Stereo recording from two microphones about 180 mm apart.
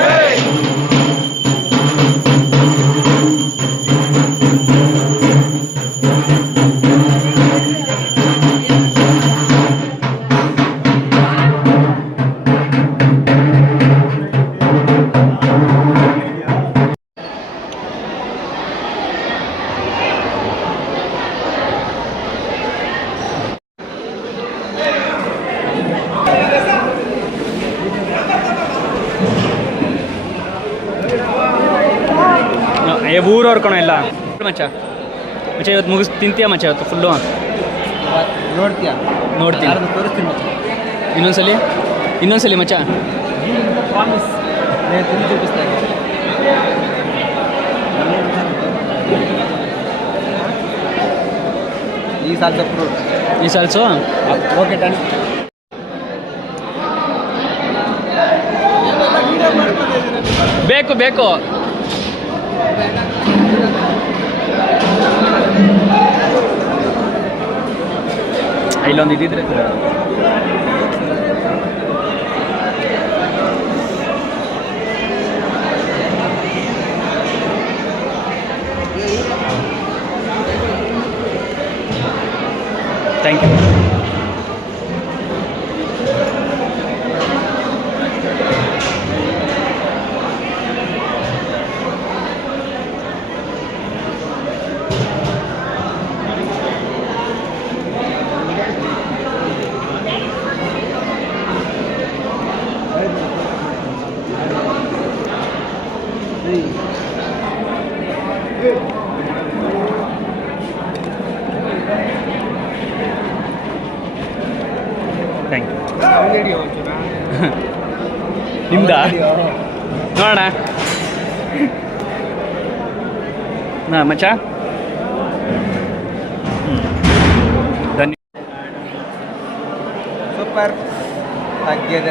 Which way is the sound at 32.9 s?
5° right (ahead or behind).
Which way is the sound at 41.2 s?
25° right (ahead or behind).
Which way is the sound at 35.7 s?
10° right (ahead or behind).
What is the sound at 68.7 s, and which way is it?
Speech, centre (ahead or behind).